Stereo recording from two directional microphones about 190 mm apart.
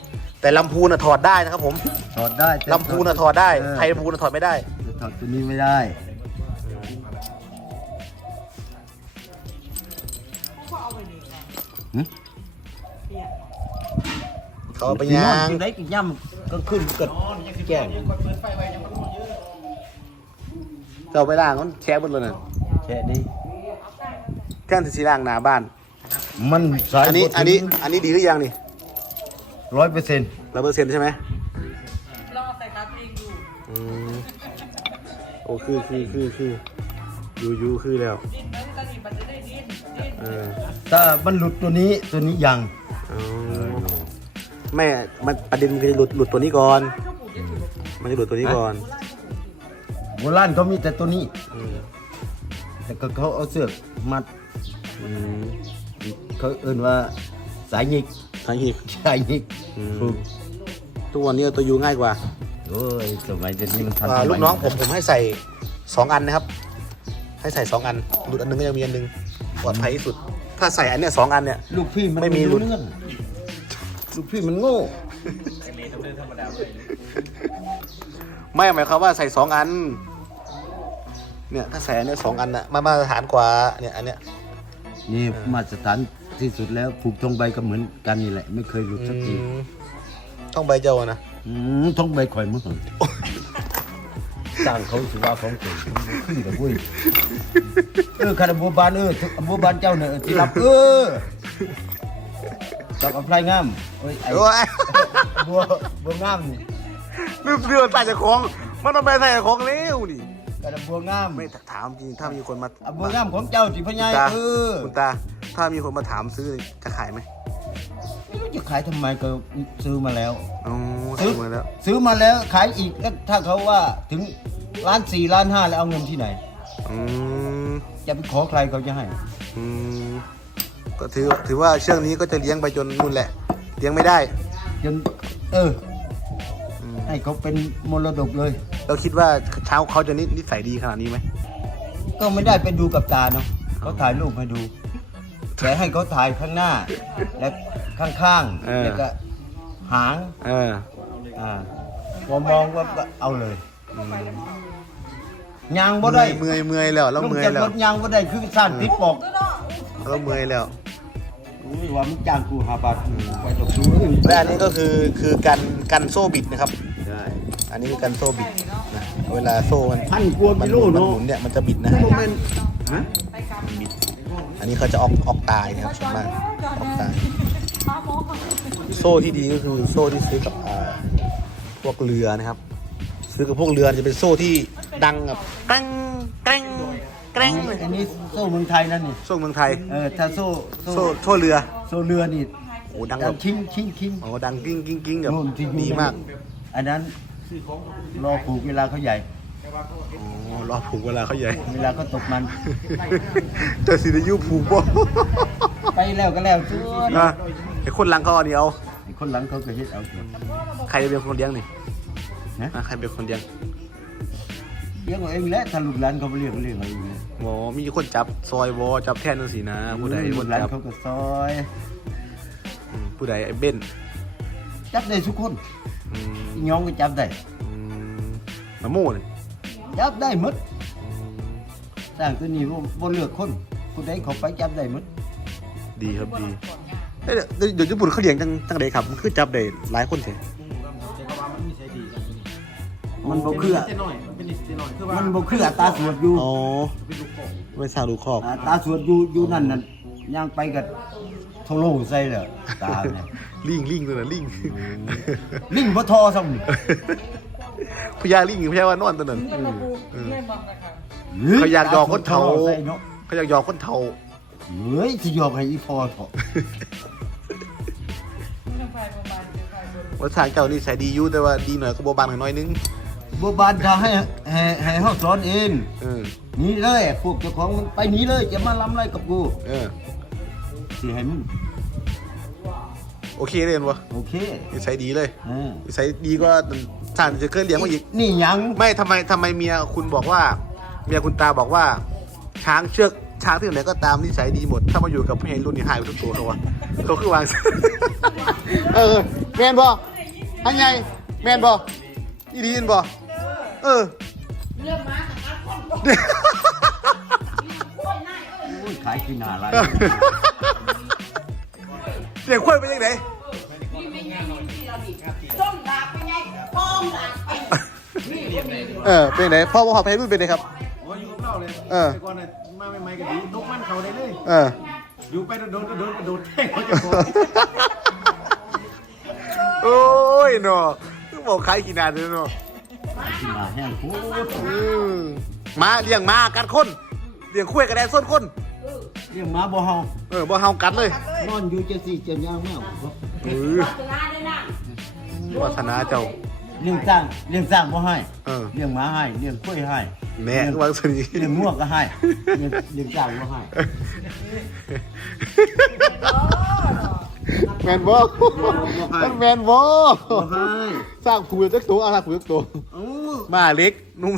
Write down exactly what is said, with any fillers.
แต่ลำพูนอะถอดได้นะครับผมถอดได้ลำพูนอะถอดได้ไทยลำพูนอะถอดไม่ได้ถอดตัวนี้ไม่ได้เขาไปย่างได้กินย่ำก็ขึ้นเกิดแก่เจ้าไปล่างมันแช่บนเลยนะแช่ดีแค่ที่สีล่างหน้าบ้านมันอันนี้อันนี้อันนี้ดีหรือยังนี่ร้อยเปอร์เซ็นต์ร้อยเปอร์เซ็นต์ใช่ไหมลองใส่ครับลิงดูอืมโอ้คือคือคือคือยูยูคือแล้วถ้ามันหลุดตัวนี้ตัวนี้ยังไม่มันประเด็นมันจะหลุดหลุดตัวนี้ก่อนมันจะหลุดตัวนี้ก่อนโบราณเขามีแต่ตัวนี้แต่ก็เขาเอาเสือกมัดเขาเอื่นว่าสายหยิกสายหยิกสายหยิกทุกวันนี้ตัวยูง่ายกว่าโอ้ยสมัยจะนี่มันทันลูกน้องผมผมให้ใส่สองอันนะครับให้ใส่สองอันหลุดอันนึงก็ยังมีอันนึงปลอดภัยที่สุดถ้าใส่อันเนี้ยสองอันเนี่ยลูกพี่มันไม่มีหลุดลูกพี่มันโง่ไม่หมายความว่าใส่สองอันเนี่ยถ้าใส่อันเนี้ยสองอันน่ะมามาตรฐานกว่าเนี่ยอันเนี้ยนี่มาตรฐานที่สุดแล้วผูกทองใบก็เหมือนกันนี่แหละไม่เคยหลุดสักทีทองใบเจ้านะทองใบข่อยมั้งต่างเขาถือว่าของเก่งขึ้นกับวุ้ยเออคาราบูบานเออบูบานเจ้าเนี่ยที่รับเออจับอัพไลงามโอ้ยไอ้บัวบัวงามนี่ลืมเรือใส่จากของมันต้องไปใส่จากของเลี้ยวนี่คาราบัวงามไม่ถามจริงถ้ามีคนมาบัวงามของเจ้าจีพญายเออคุณตาถ้ามีคนมาถามซื้อจะขายไหมไม่รู้จะขายทำไมก็ซื้อมาแล้วซื้อมาแล้วซื้อมาแล้วขายอีกแล้วถ้าเขาว่าถึงล้านสี่ล้านห้าแล้วเอาเงินที่ไหนจะไปขอใครเขาจะให้ก็ถือถือว่าเชือกนี้ก็จะเลี้ยงไปจนนู่นแหละเลี้ยงไม่ได้จนเออให้เขาเป็นมรดกเลยเราคิดว่าเช้าเขาจะนิสัยดีขนาดนี้ไหมก็ไม่ได้ไปดูกับตาเนาะเขาถ่ายรูปให้ดูแต่ให้เขาถ่ายข้างหน้าและข้างๆแล้วก็หางเอออ่ามองมองว่าเอาเลยยางบ่ได้เมื่อยเมื่อยแล้วแล้วเมื่อยแล้วยางบ่ได้คือสั่นติดปอกแล้วเมื่อยแล้วนี่ว่ามึงจ้างกูหาบาทไปจบดูและอันนี้ก็คือคือการกันโซ่บิดนะครับใช่อันนี้คือกันโซ่บิดนะเวลาโซ่มันพันกว่ากิโลเนาะเนี่ยมันจะบิดนะฮะบิดอันนี้เขาจะออกออกตายนะครับส่วนมากออกตายโซ่ที่ดีก็คือโซ่ที่ซื้อกับพวกเรือนะครับซื้อกับพวกเรือจะเป็นโซ่ที่ดังแบบแกร่งแกร่งแกร่งเลยอันนี้โซ่เมืองไทยนั่นนี่โซ่เมืองไทยเออถ้าโซ่โซ่โซ่เรือโซ่เรือนี่โอ้ดังแบบกิ้งกิ้งกิ้งโอ้ดังกิ้งกิ้งกิ้งแบบดีมาก อันนั้นรอผูกเวลาเขาใหญ่โอ้รอผูกเวลาเขาใหญ่เวลาเขาตกมันแต่สิได้ยุผูกบ่ไปแล้วก็แล้วจุ๊ดไอ้คนหลังเขาเอานี่เอาไอ้คนหลังเขาก็เฮ็ดเอาใครเป็นคนเลี้ยงนี่นะใครเป็นคนเลี้ยงเลี้ยงเองแหละถ้าลูกหลานเขาเลี้ยงเลี้ยงเอาเองเลยอ๋อมีคนจับซอยบ่จับแทนจังซี่นะผู้ใดลูกหลานเขาก็ซอยผู้ใดไอ้เบ้นจับได้ทุกคนยองก็จับได้มาโม่เลยจับได้หมดสร้างตัวนี้บ่เลือกคนผู้ใดเขาไปจับได้หมดดีครับดีเดี๋ยวญี่ปุ่นเขาเลี้ยงจังจังใดครับมันคือจับได้หลายคนแท้มันบ่คือมันบ่คืออัตราส่วนอยู่อ๋อไม่ทราบลูกคอกอัตราส่วนอยู่อยู่นั่นนั่นย่างไปกับโทโลใส่เลยตาเนี่ยลิงลิงเลยนะลิงลิงบ่ทอซ้ำพญาลิงพญาว่านอนตัวนั้นเขาอยากหยอกคนเฒ่าเขาอยากหยอกคนเฒ่าเฮ้ยสิหยอกให้อีพอเถาะว่าทางเจ้านี่ใส่ดีอยู่แต่ว่าดีหน่อยก็บ่บานหน่อยนึงบ่บานจะให้ให้ให้เฮาสอนเองนี่เลยพวกเจ้าของมันไปนี้เลยจะมาล้ำไรกับกูเออสิให้มึงโอเคเลยมั้ยโอเคใส่ดีเลยใส่ดีก็ท่านจะเคยเลี้ยงมาอีกนี่ยังไม่ทำไมทำไมเมียคุณบอกว่าเมียคุณตาบอกว่าช้างเชือกช้างที่ไหนก็ตามนิสัยดีหมดถ้ามาอยู่กับเพนรุ่นนี้หายไปทุกตัวเขาวะเขาคือวางเออแมนบ่อันใหญ่แมนบ่อีดีนบ่เออเรื่องมาจากคนโอ้ยขายกินหาอะไรเสียงคุยไปยังไงส้มดาบไปไงพองดาบไปเออเป็นไหนพ่อพ่อเพนรุ่นเป็นไงครับอ๋ออยู่กับเราเลยเออก่อนน่ะมาใหม่ๆก็ดีนกมันเขาได้เลยเอออยู่ไปโดนก็โดนก็โดนแทงเขาจะพอโอ้ยเนาะบอกขายกินนาเลยเนาะกินนาแห้งโคตรมาเลี้ยงมากัดคนเลี้ยงคุยกับแดนส้นคนเลี้ยงมาบ่เฮาเออบ่เฮากัดเลยนอนอยู่จะสี่เจียงยางแมวเออวัฒนาเจ้าเลี้ยงสร้างเลี้ยงสร้างบ่ให้เลี้ยงม้าให้เลี้ยงกล้วยให้แม่วางสนีเลี้ยงง่วงก็ให้เลี้ยงเลี้ยงสร้างบ่ให้แมนบ่แมนบ่บ่ให้สร้างขู่จักตัวอะไรขู่จักตัวมาเล็กนุ่ม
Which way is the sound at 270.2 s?
5° left (ahead or behind).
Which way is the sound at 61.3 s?
30° left (ahead or behind).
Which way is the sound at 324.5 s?
15° left (ahead or behind).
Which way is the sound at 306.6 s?
15° left (ahead or behind).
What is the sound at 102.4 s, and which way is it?
Music, centre (ahead or behind).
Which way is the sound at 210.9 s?
10° left (ahead or behind).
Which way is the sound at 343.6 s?
10° left (ahead or behind).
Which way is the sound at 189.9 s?
45° left (ahead or behind).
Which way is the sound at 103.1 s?
20° left (ahead or behind).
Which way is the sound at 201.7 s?
30° left (ahead or behind).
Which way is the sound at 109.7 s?
10° left (ahead or behind).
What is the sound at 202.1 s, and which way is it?
Speech, 5° left (ahead or behind).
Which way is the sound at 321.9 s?
15° left (ahead or behind).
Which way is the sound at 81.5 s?
10° left (ahead or behind).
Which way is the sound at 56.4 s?
15° left (ahead or behind).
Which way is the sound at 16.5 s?
25° left (ahead or behind).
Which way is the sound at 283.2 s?
5° left (ahead or behind).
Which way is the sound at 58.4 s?
30° left (ahead or behind).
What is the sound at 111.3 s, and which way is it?
Speech, 10° left (ahead or behind).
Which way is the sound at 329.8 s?
5° left (ahead or behind).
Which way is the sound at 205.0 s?
20° left (ahead or behind).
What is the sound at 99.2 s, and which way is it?
Speech, 15° left (ahead or behind).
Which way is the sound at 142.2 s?
Centre (ahead or behind).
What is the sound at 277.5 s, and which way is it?
Speech, 30° left (ahead or behind).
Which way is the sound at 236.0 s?
10° left (ahead or behind).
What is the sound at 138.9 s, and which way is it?
A man's voice, 15° left (ahead or behind).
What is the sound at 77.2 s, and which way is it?
Music, centre (ahead or behind).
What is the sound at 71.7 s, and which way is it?
A man's voice, 30° left (ahead or behind).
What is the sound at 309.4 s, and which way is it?
Snicker, 10° left (ahead or behind).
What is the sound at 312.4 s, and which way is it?
Speech, 10° left (ahead or behind).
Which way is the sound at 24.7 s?
15° left (ahead or behind).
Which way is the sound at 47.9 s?
10° left (ahead or behind).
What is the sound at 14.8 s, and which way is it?
Speech, centre (ahead or behind).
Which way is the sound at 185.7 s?
10° left (ahead or behind).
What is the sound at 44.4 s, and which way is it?
Speech, 10° left (ahead or behind).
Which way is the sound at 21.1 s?
5° left (ahead or behind).